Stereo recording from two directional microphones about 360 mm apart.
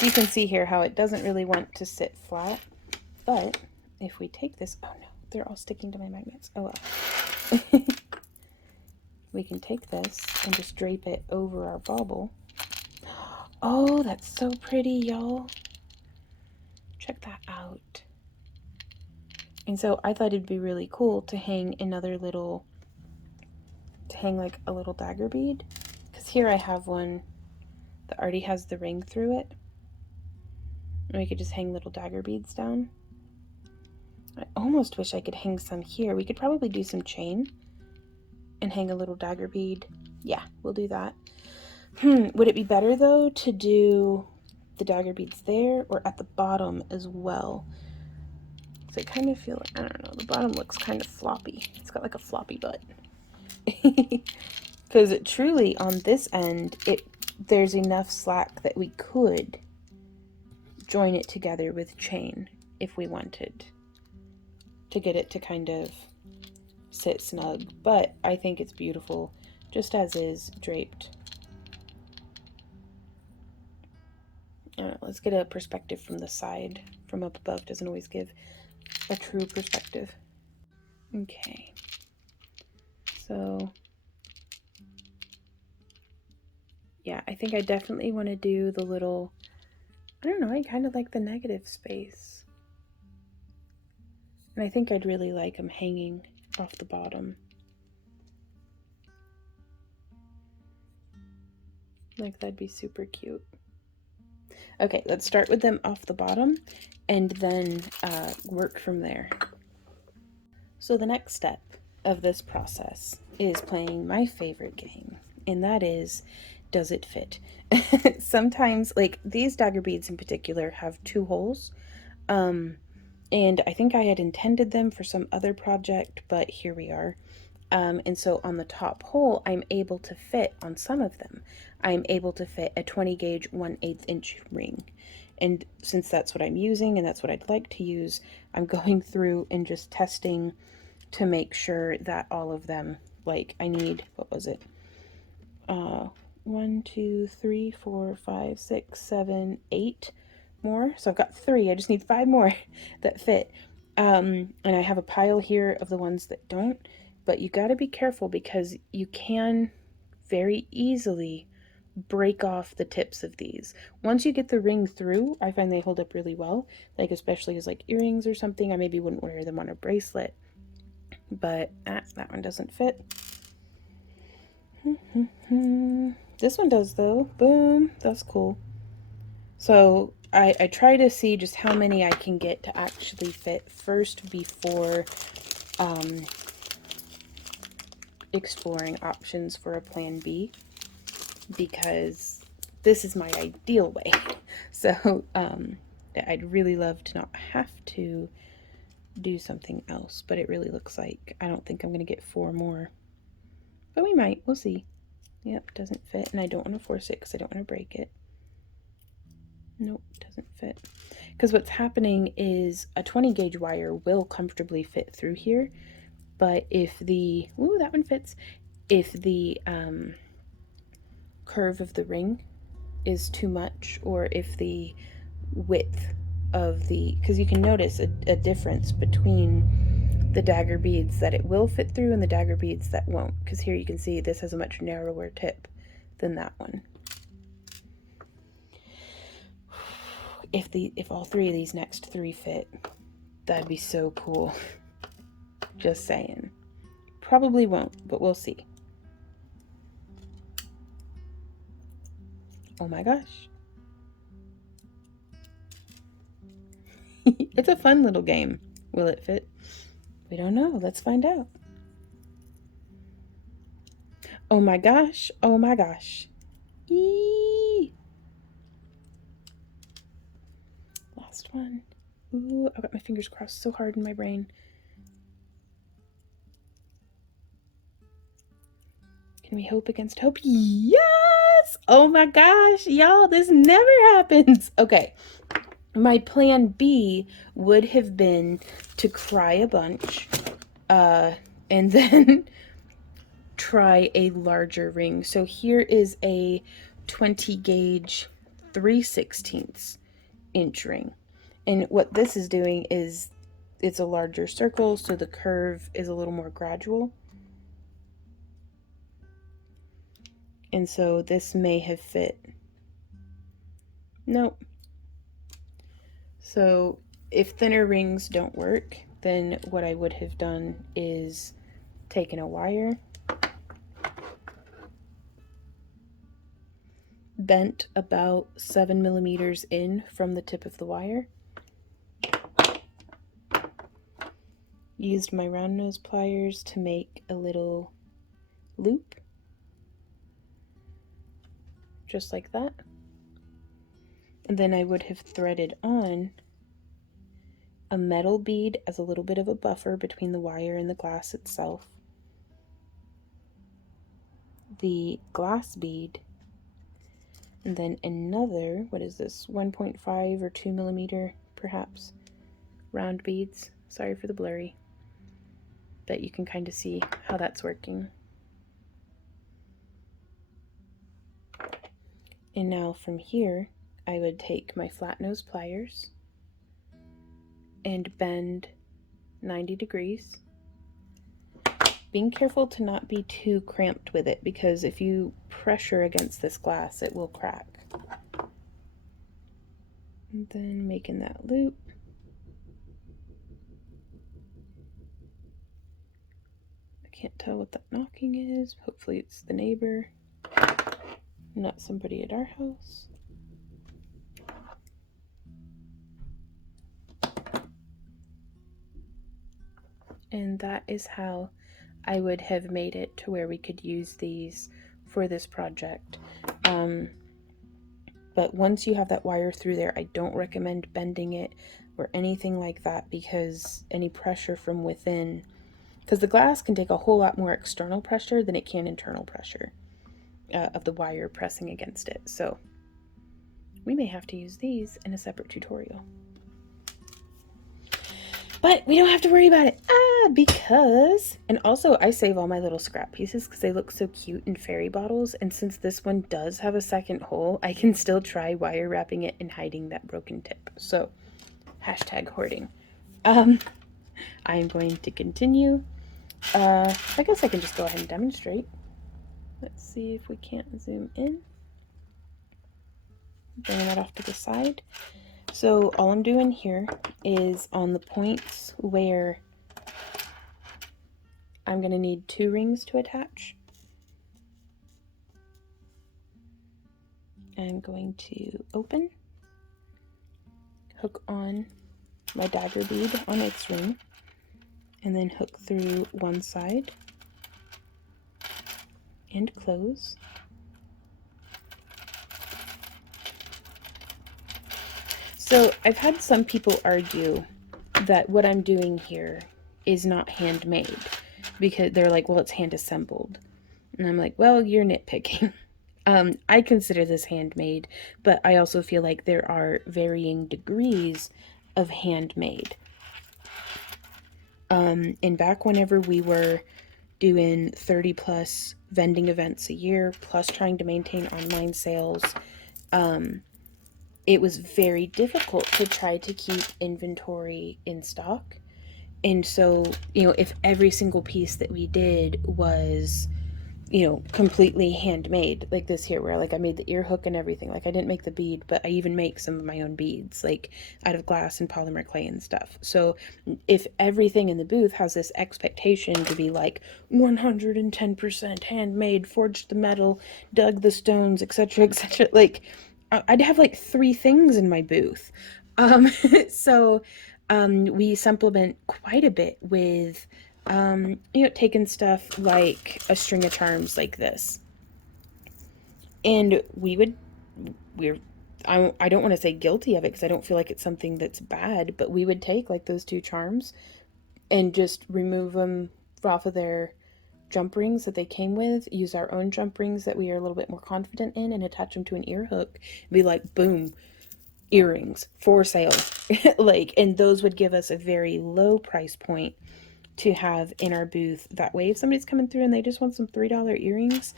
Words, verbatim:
You can see here how it doesn't really want to sit flat, but if we take this, oh no, they're all sticking to my magnets. Oh well. We can take this and just drape it over our bauble. Oh, that's so pretty, y'all. Check that out. And so I thought it'd be really cool to hang another little, to hang like a little dagger bead. Because here I have one that already has the ring through it. And we could just hang little dagger beads down. I almost wish I could hang some here. We could probably do some chain and hang a little dagger bead. Yeah, we'll do that. Hmm, would it be better though to do the dagger beads there or at the bottom as well? So I kind of feel like, I don't know, the bottom looks kind of floppy. It's got like a floppy butt. Because truly on this end, it there's enough slack that we could join it together with chain if we wanted to get it to kind of sit snug. But I think it's beautiful just as is, draped. I don't know, let's get a perspective from the side. From up above doesn't always give a true perspective. Okay, so yeah, I think I definitely want to do the little, I don't know, I kind of like the negative space, and I think I'd really like them hanging off the bottom like that'd be super cute. Okay, let's start with them off the bottom and then uh, work from there. So the next step of this process is playing my favorite game, and that is, does it fit? Sometimes, like these dagger beads in particular have two holes, um, and I think I had intended them for some other project, but here we are. Um, and so on the top hole, I'm able to fit on some of them. I'm able to fit a twenty gauge one eighth inch ring. And since that's what I'm using and that's what I'd like to use, I'm going through and just testing to make sure that all of them, like I need, what was it? Uh, one, two, three, four, five, six, seven, eight more. So I've got three, I just need five more that fit. Um, and I have a pile here of the ones that don't. But you got to be careful because you can very easily break off the tips of these. Once you get the ring through, I find they hold up really well, like especially as like earrings or something. I maybe wouldn't wear them on a bracelet, but ah, that one doesn't fit. This one does though. Boom. That's cool. So I, I try to see just how many I can get to actually fit first before um, exploring options for a plan B, because this is my ideal way. So um, I'd really love to not have to do something else, but it really looks like I don't think I'm going to get four more, but we might. We'll see. Yep, doesn't fit, and I don't want to force it because I don't want to break it. Nope, doesn't fit. Because what's happening is a twenty gauge wire will comfortably fit through here, but if the, ooh, that one fits. If the um, curve of the ring is too much, or if the width of the, because you can notice a, a difference between the dagger beads that it will fit through and the dagger beads that won't, because here you can see this has a much narrower tip than that one. If the if all three of these next three fit, that'd be so cool. Just saying. Probably won't, but we'll see. Oh my gosh. It's a fun little game. Will it fit? We don't know. Let's find out. Oh my gosh. Oh my gosh. Eee. Last one. Ooh, I've got my fingers crossed so hard in my brain. Can we hope against hope? Yes! Oh my gosh, y'all, this never happens. Okay. My plan B would have been to cry a bunch, uh, and then try a larger ring. So here is a twenty gauge three sixteenths inch ring. And what this is doing is it's a larger circle, so the curve is a little more gradual. And so this may have fit. Nope. So if thinner rings don't work, then what I would have done is taken a wire, bent about seven millimeters in from the tip of the wire, used my round nose pliers to make a little loop, just like that. And then I would have threaded on a metal bead as a little bit of a buffer between the wire and the glass itself. The glass bead, and then another, what is this, one point five or two millimeter perhaps, round beads. Sorry for the blurry, but you can kind of see how that's working. And now from here, I would take my flat nose pliers and bend ninety degrees, being careful to not be too cramped with it, because if you pressure against this glass, it will crack. And then making that loop. I can't tell what that knocking is. Hopefully it's the neighbor, not somebody at our house. And that is how I would have made it to where we could use these for this project. Um, but once you have that wire through there, I don't recommend bending it or anything like that, because any pressure from within, because the glass can take a whole lot more external pressure than it can internal pressure uh, of the wire pressing against it. So we may have to use these in a separate tutorial. But we don't have to worry about it, ah, because, and also I save all my little scrap pieces because they look so cute in fairy bottles, and since this one does have a second hole, I can still try wire wrapping it and hiding that broken tip. So, hashtag hoarding. Um, I am going to continue. Uh, I guess I can just go ahead and demonstrate. Let's see if we can't zoom in. Bring that off to the side. So all I'm doing here is on the points where I'm going to need two rings to attach. I'm going to open, hook on my dagger bead on its ring, and then hook through one side and close. So I've had some people argue that what I'm doing here is not handmade, because they're like, well, it's hand assembled. And I'm like, well, you're nitpicking. Um, I consider this handmade, but I also feel like there are varying degrees of handmade. Um, and back whenever we were doing thirty plus vending events a year, plus trying to maintain online sales, um, it was very difficult to try to keep inventory in stock. And so, you know, if every single piece that we did was, you know, completely handmade, like this here, where like I made the ear hook and everything, like I didn't make the bead, but I even make some of my own beads, like out of glass and polymer clay and stuff. So if everything in the booth has this expectation to be like one hundred ten percent handmade, forged the metal, dug the stones, etc, etc, like I'd have like three things in my booth. Um, so um, we supplement quite a bit with, um, you know, taking stuff like a string of charms like this. And we would, we're, I, I don't want to say guilty of it because I don't feel like it's something that's bad, but we would take like those two charms and just remove them off of their jump rings that they came with, use our own jump rings that we are a little bit more confident in, and attach them to an ear hook, be like, boom, earrings for sale. Like, and those would give us a very low price point to have in our booth. That way, if somebody's coming through and they just want some three dollar earrings,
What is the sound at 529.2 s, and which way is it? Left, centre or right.
A woman's voice, left.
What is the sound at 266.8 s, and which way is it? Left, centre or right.
Child singing, centre.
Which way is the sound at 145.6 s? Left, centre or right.
Centre.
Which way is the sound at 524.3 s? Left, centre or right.
Left.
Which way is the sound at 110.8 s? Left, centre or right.
Centre.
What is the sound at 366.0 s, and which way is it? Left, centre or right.
Speech, centre.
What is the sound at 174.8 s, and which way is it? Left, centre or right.
Speech, centre.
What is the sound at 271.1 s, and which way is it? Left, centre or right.
Whispering, centre.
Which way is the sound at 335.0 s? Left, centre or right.
Left.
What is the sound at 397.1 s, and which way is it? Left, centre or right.
Speech, left.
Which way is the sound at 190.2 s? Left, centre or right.
Centre.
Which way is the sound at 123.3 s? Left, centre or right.
Centre.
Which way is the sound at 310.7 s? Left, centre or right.
Centre.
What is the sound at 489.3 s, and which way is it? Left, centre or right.
Speech, left.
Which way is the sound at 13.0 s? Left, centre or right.
Centre.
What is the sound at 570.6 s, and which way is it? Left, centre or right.
Speech, centre.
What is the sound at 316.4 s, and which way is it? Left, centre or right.
Speech, left.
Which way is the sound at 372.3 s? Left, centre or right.
Centre.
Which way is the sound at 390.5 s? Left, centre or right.
Centre.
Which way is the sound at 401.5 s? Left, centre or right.
Centre.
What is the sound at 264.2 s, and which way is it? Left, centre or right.
Speech, left.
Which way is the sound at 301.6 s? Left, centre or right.
Centre.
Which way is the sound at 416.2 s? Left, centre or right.
Centre.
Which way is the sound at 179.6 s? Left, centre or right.
Centre.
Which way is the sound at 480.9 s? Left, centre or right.
Centre.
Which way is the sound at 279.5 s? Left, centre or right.
Centre.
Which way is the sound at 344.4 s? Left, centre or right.
Left.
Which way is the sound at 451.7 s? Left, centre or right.
Centre.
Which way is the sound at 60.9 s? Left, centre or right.
Centre.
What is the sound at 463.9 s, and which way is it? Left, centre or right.
Speech, centre.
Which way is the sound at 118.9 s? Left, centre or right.
Centre.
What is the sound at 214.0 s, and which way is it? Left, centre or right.
Speech, centre.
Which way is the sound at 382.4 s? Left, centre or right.
Centre.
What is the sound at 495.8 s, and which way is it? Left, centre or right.
Speech, centre.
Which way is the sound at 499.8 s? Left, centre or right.
Left.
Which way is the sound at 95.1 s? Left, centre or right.
Centre.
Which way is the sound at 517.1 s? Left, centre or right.
Left.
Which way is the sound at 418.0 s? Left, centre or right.
Centre.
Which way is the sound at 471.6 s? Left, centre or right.
Centre.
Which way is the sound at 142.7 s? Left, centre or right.
Centre.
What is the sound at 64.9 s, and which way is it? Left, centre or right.
Speech, centre.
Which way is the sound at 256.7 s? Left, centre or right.
Centre.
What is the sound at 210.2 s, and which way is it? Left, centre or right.
Speech, centre.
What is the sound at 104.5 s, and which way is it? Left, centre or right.
Speech, centre.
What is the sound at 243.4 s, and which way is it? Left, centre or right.
Speech, left.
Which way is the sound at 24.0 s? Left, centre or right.
Centre.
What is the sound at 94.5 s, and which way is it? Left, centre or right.
Speech, centre.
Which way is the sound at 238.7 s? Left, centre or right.
Centre.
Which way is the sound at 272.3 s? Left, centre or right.
Left.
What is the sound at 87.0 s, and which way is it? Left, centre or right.
Speech, centre.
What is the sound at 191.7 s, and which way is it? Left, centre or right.
Speech, left.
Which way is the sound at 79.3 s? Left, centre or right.
Left.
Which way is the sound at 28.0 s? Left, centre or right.
Centre.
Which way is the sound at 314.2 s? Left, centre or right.
Centre.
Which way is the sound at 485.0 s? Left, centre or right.
Left.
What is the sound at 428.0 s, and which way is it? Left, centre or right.
Speech, centre.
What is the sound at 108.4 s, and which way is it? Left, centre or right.
Speech, centre.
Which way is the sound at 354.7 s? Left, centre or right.
Centre.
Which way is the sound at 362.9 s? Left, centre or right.
Centre.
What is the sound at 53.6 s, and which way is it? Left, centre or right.
Speech, centre.